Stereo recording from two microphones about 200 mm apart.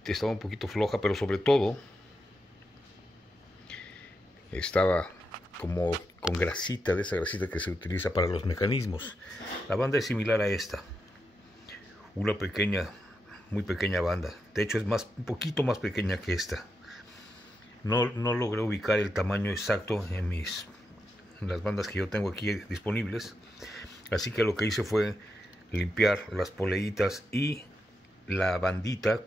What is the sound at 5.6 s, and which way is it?
Speech, 15° left (ahead or behind).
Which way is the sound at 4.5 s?
5° left (ahead or behind).